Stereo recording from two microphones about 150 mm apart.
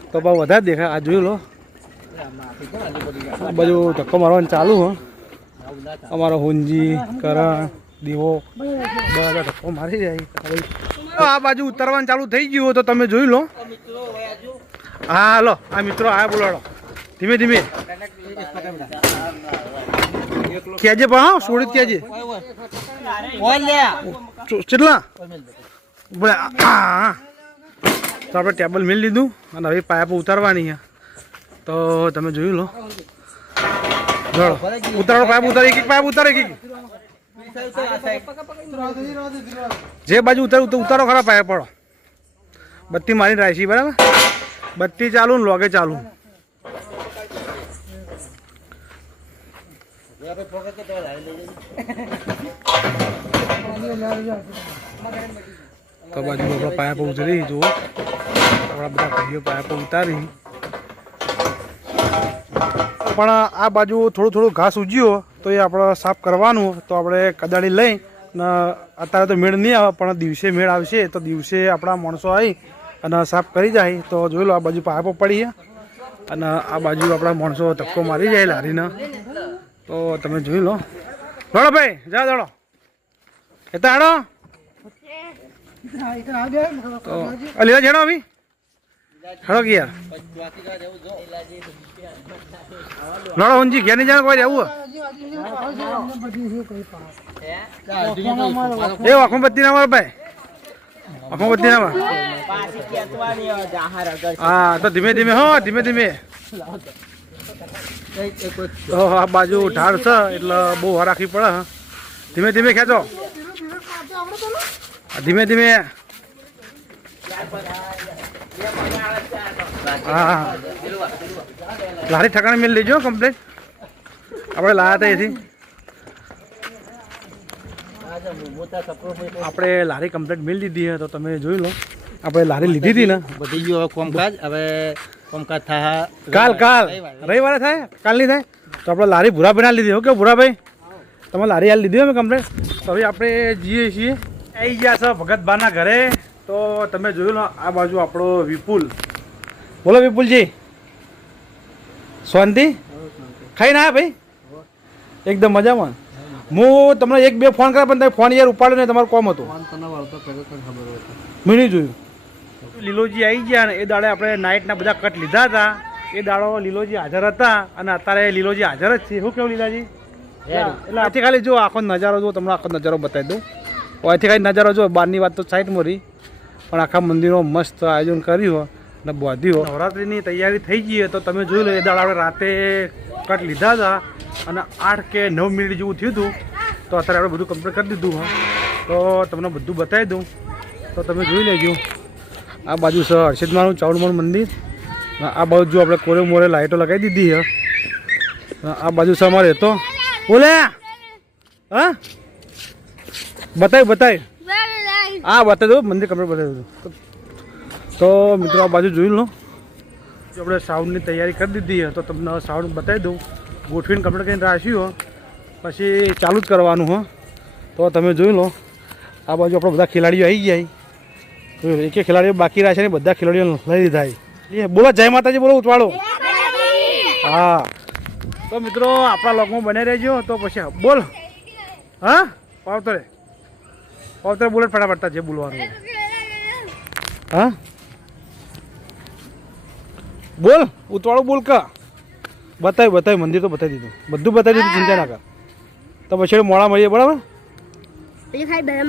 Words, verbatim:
તો બહુ વધારે દેખાય. આ જોઈ લો બધું ધક્કો મારવાનું ચાલુ હો. અમારો હુંજી કરણ દીવો બધા ધક્કો મારી જાય. આ બાજુ ઉતરવાનું ચાલુ થઈ ગયું તો તમે જોઈ લો. હા લો આ મિત્રો આ બોલાડો ધીમે ધીમે કેજે પણ હા સોડી કેજે કેટલા હા તો આપણે ટેબલ મેળ લીધું અને હવે પાઇપ ઉતારવાની તો તમે જોઈ લો. ઉતારો પાઇપ ઉતાર એક એક પાઇપ ઉતારે એક જે બાજુ ઉતાર ઉતારો ખરા પાઇપ પડો. બત્તી મારી રાખી બરાબર. બત્તી ચાલુ ને લોગે ચાલુ. તો બાજુ આપણા પાઇપ ઉતરી જુઓ. આપણા બધા ભાઈઓ પાઇપ ઉતારી પણ આ બાજુ થોડું થોડું ઘાસ ઉજ્યું તો એ આપણે સાફ કરવાનું. તો આપણે કદાળી લઈ ને અત્યારે તો મેળ નહીં આવે પણ દિવસે મેળ આવશે તો દિવસે આપણા માણસો આવી અને સાફ કરી જાય. તો જોઈ લો આ બાજુ પાઇપો પડી અને આ બાજુ આપણા માણસો ધક્કો મારી જાય લારીને. તો તમે જોઈ લો. દોડો ભાઈ જા દોડો એ તો હાડો તો લીલા જેડો અભી હાડો ગયા લડો ઊંજી ઘેર નહીં જાણે કોઈ રહેવું એ આખો બત્તી ના મારો ભાઈ આખો બત્તી ના હા તો ધીમે ધીમે હો ધીમે ધીમે. તો આ બાજુ ઢાળ છે એટલે બહુ વાર રાખવી પડે. ધીમે ધીમે ખેંચો ધીમે ધીમે. હા લારી ઠકાણે મેળ લેજો કમ્પ્લેટ. આપણે લાયા હતા એથી આપણે લારી કમ્પ્લેટ મેળ લીધી તો તમે જોઈ લો. આપણે લારી લીધી હતી ને બધી ગયો કોમકાજ. હવે કોમકાજ થાય કાલ કાલ રવિવારે થાય કાલ નહીં થાય તો આપણે લારી ભૂરાભાઈ ના લીધી. ઓકે ભૂરાભાઈ તમે લારી હાલ લીધી અમે કમ્પ્લેટ. તો હવે આપણે જઈએ છીએ આવી ગયા છો ભગતબાના ઘરે. તો તમે જોયું લો આ બાજુ આપણો વિપુલ. બોલો વિપુલજી શાંતિ ખાઈ ના ભાઈ એકદમ મજામાં. હું તમને એક બે ફોન કર્યા પણ તમે ફોન યાર ઉપાડ્યો ને તમારું કોમ હતું મેં નહીં જોયું. લીલોજી આવી ગયા ને એ દાડે આપણે નાઇટના બધા કટ લીધા હતા. એ દાડો લીલોજી હાજર હતા અને અત્યારે લીલોજી હાજર જ છે. શું કેવું લીલાજી? એટલે આથી ખાલી જો આખો નજારો જો તમને આખો નજારો બતાવી દઉં. અહીંથી ખાલી નજારો જો બહારની વાત તો સાઈડમાં રહી પણ આખા મંદિરો મસ્ત આયોજન કર્યું અને બાંધ્યું. નવરાત્રિની તૈયારી થઈ ગઈ તો તમે જોઈ લો એ દાડા આપણે રાતે કટ લીધા હતા અને આઠ કે નવ મિનિટ જેવું થયું હતું. તો અત્યારે આપણે બધું કમ્પ્લીટ કરી દીધું. હા તો તમને બધું બતાવી દઉં તો તમે જોઈ લેજો. આ બાજુ છે હર્ષિદમાનું ચાવડમાનું મંદિર. આ બાજુ આપણે કોરે મોરે લાઇટો લગાવી દીધી છે. આ બાજુ છે અમારે તો બોલે હા બતાવી બતાવી હા બતાવી દો મંદિર કમ્પ્લીટ બતાવી દઉં. તો મિત્રો આ બાજુ જોઈ લો આપણે સાઉન્ડની તૈયારી કરી દીધી તો તમને સાઉન્ડ બતાવી દઉં. ગોઠવીને કમ્પ્લીટ કરીને રાખ્યું પછી ચાલુ જ કરવાનું હો. તો તમે જોઈ લો આ બાજુ આપણે બધા ખેલાડીઓ આવી ગયા. એક એક ખેલાડીઓ બાકી રહ્યા છે ને બધા ખેલાડીઓ લઈ લીધા. બોલો જય માતાજી બોલો ઉતવાળો. હા તો મિત્રો આપણા લોગમાં બને રહેજો. તો પછી બોલ હા પાવતરે પાવતરે બોલે ફટાફટ જે બોલવાનું હા બોલ ઉતવાળું બોલ કા બતાવી બતાવી મંદિર તો બતાવી દીધું બધું બતાવી દીધું. ચિંતા ના કર તો પછી મોડા મળીએ બરાબર.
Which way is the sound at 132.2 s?
15° left (ahead or behind).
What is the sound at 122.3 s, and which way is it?
A man's voice, 5° left (ahead or behind).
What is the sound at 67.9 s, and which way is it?
Speech, 15° left (ahead or behind).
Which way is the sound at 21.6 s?
35° left (ahead or behind).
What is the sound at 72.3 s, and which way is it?
Speech, 35° left (ahead or behind).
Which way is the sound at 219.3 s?
20° left (ahead or behind).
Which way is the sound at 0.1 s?
Centre (ahead or behind).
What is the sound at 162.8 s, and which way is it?
A man's voice, 5° left (ahead or behind).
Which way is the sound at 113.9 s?
Centre (ahead or behind).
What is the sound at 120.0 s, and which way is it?
Speech, 5° left (ahead or behind).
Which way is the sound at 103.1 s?
30° right (ahead or behind).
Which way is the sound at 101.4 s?
10° left (ahead or behind).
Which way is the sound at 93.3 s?
5° left (ahead or behind).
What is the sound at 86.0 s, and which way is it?
Speech, 90° left.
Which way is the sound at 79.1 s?
5° left (ahead or behind).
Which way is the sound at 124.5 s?
5° left (ahead or behind).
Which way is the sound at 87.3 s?
Centre (ahead or behind).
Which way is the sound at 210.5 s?
10° left (ahead or behind).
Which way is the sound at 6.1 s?
5° right (ahead or behind).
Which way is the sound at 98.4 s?
10° left (ahead or behind).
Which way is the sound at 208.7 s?
Centre (ahead or behind).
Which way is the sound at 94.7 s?
35° right (ahead or behind).